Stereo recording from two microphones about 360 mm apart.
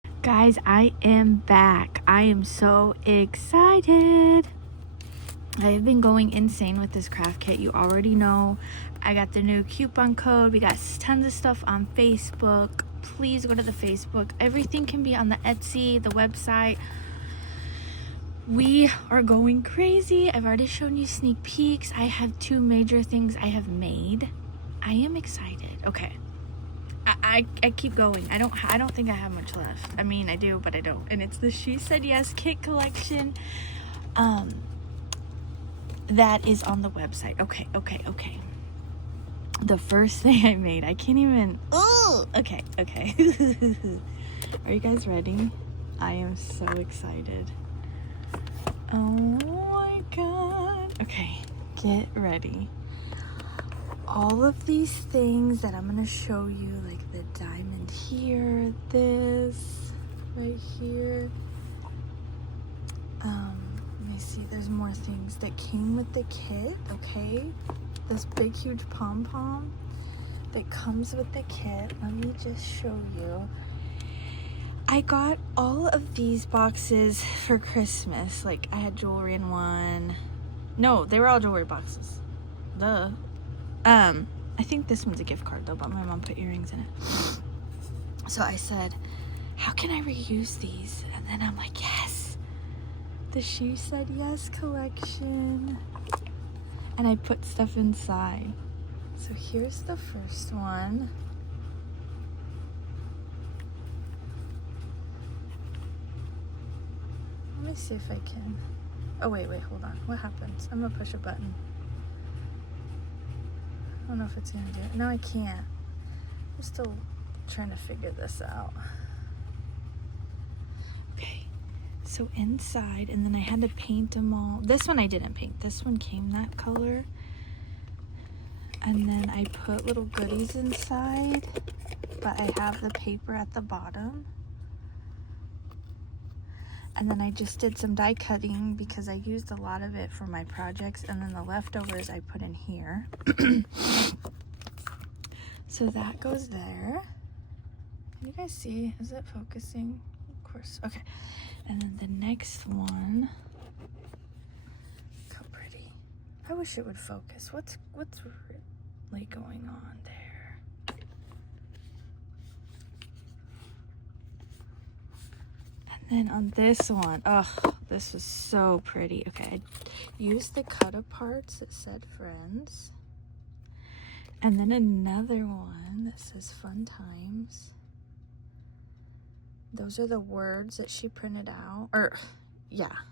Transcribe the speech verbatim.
Guys, I am back. I am so excited. I have been going insane with this craft kit. You already know. I got the new coupon code. We got tons of stuff on Facebook. Please go to the Facebook. Everything can be on the Etsy, the website. We are going crazy. I've already shown you sneak peeks. I have two major things I have made. I am excited. Okay. I, I, I keep going. I don't I don't think I have much left. I mean, I do, but I don't. And it's the She Said Yes kit collection. Um, that is on the website. Okay, okay, okay. The first thing I made, I can't even. Oh, okay, okay. Are you guys ready? I am so excited. Oh my god. Okay, get ready. All of these things that I'm gonna show you, like the diamond here, this right here. Um, let me see, there's more things that came with the kit, okay? This big, huge pom-pom that comes with the kit. Let me just show you. I got all of these boxes for Christmas. Like, I had jewelry in one. No, they were all jewelry boxes. Duh. Um, I think this one's a gift card though, but my mom put earrings in it. So I said, how can I reuse these? And then I'm like, yes, the She Said Yes collection. And I put stuff inside. So here's the first one. Let me see if I can. Oh wait, wait, hold on. What happens? I'm gonna push a button. I don't know if it's gonna do it. No, I can't. I'm still trying to figure this out. Okay, so inside, and then I had to paint them all. This one I didn't paint. This one came that color. And then I put little goodies inside, but I have the paper at the bottom. And then I just did some die cutting because I used a lot of it for my projects, and then the leftovers I put in here. So that goes there. Can you guys see? Is it focusing? Of course. Okay. And then the next one. Look how pretty. I wish it would focus. What's what's really going on there? Then on this one, oh, this was so pretty. Okay, I used the cut aparts that said friends. And then another one that says fun times. Those are the words that she printed out. Or, yeah,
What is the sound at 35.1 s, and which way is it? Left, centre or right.
Vehicle, centre.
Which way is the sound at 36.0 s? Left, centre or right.
Centre.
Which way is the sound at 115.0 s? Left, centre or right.
Centre.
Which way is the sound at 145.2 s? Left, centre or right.
Centre.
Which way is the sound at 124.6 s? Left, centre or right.
Centre.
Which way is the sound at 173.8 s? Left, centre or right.
Centre.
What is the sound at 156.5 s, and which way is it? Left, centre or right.
Speech, centre.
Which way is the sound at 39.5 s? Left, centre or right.
Centre.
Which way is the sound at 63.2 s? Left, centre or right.
Centre.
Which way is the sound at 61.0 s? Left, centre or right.
Centre.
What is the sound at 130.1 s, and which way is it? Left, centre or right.
A woman's voice, centre.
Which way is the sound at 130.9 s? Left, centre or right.
Right.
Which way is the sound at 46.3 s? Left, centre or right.
Centre.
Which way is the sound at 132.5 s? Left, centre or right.
Centre.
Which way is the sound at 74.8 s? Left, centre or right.
Centre.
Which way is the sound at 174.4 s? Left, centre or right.
Centre.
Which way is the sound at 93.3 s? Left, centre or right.
Centre.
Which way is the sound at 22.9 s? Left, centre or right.
Centre.